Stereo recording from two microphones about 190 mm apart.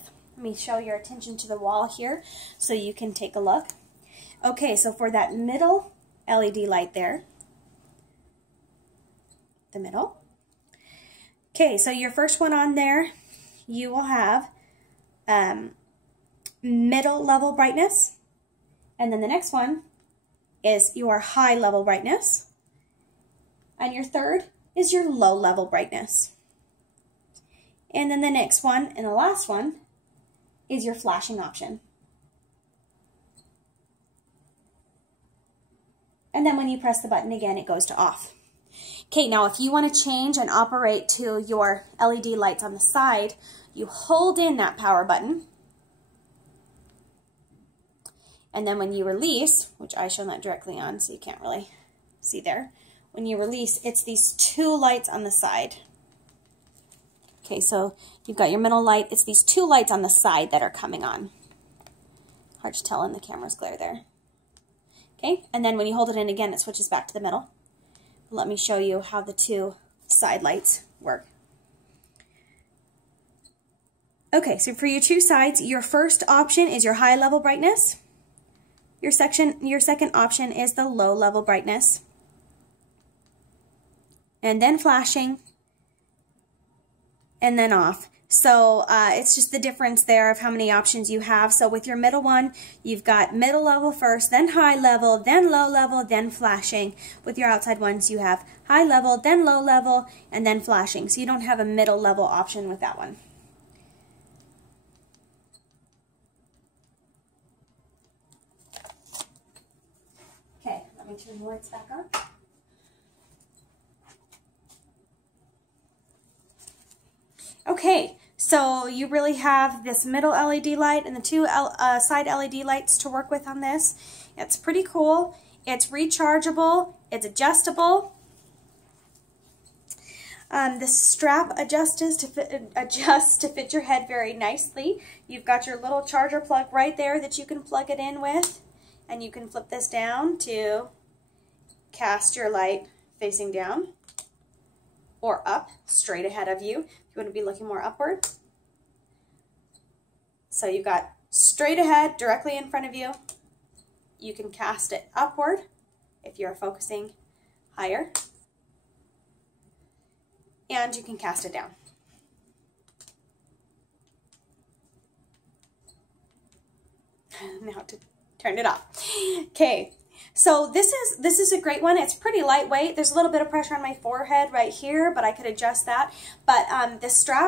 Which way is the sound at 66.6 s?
30° right (ahead or behind).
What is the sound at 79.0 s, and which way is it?
A woman's voice, 50° right (ahead or behind).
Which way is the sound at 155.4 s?
Centre (ahead or behind).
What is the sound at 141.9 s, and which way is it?
A woman's voice, centre (ahead or behind).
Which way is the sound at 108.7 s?
20° right (ahead or behind).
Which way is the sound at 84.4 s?
55° right (ahead or behind).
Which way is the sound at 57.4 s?
25° right (ahead or behind).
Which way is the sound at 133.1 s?
5° right (ahead or behind).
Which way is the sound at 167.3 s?
Centre (ahead or behind).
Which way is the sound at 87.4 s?
50° right (ahead or behind).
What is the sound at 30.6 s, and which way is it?
A woman's voice, 40° right (ahead or behind).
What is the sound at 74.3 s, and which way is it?
A woman's voice, 50° right (ahead or behind).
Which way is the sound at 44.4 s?
25° right (ahead or behind).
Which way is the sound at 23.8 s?
35° right (ahead or behind).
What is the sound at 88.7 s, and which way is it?
A woman's voice, 50° right (ahead or behind).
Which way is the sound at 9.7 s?
40° right (ahead or behind).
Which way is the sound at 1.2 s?
25° right (ahead or behind).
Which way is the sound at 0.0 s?
5° right (ahead or behind).